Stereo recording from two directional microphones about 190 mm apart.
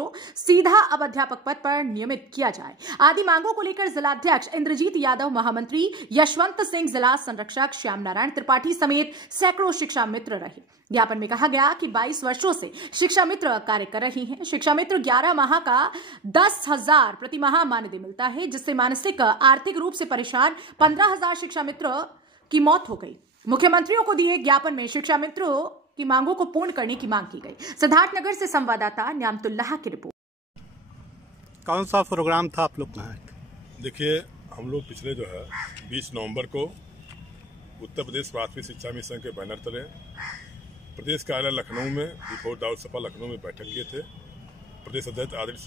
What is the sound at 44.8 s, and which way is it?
Speech, 10° right (ahead or behind).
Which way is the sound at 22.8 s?
25° right (ahead or behind).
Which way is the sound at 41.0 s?
10° right (ahead or behind).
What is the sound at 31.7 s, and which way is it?
Speech, 10° right (ahead or behind).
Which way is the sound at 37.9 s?
10° right (ahead or behind).